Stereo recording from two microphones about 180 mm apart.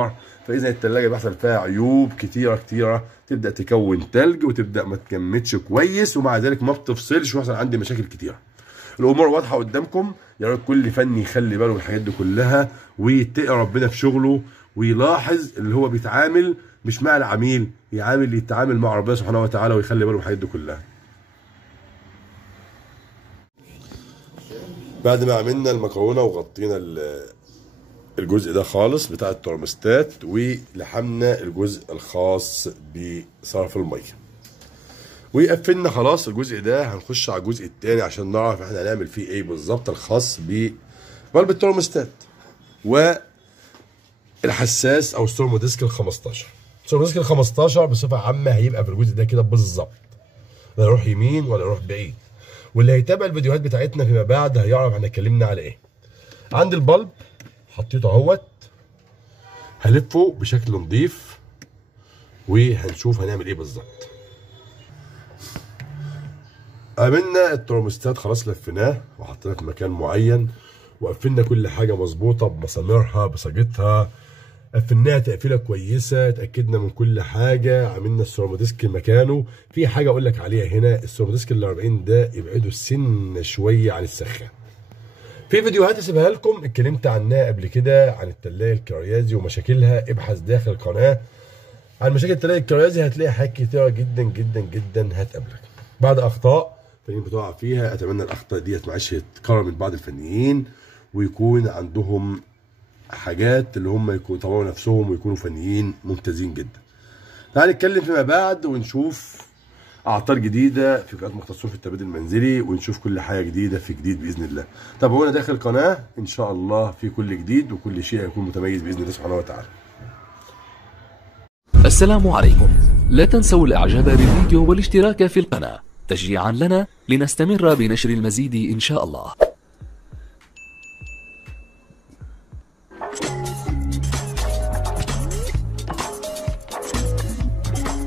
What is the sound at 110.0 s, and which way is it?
Speech, 10° left (ahead or behind).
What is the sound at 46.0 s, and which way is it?
A man's voice, 10° right (ahead or behind).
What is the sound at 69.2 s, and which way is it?
Speech, 5° right (ahead or behind).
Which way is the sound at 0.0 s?
15° left (ahead or behind).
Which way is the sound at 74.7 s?
10° left (ahead or behind).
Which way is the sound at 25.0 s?
15° right (ahead or behind).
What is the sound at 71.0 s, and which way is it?
Speech, 10° left (ahead or behind).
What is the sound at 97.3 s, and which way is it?
Speech, 20° left (ahead or behind).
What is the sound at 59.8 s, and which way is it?
A man's voice, 5° right (ahead or behind).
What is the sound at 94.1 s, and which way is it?
Speech, 10° left (ahead or behind).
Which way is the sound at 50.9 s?
Centre (ahead or behind).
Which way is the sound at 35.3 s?
10° right (ahead or behind).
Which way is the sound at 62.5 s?
5° right (ahead or behind).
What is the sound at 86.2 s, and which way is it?
Speech, 10° left (ahead or behind).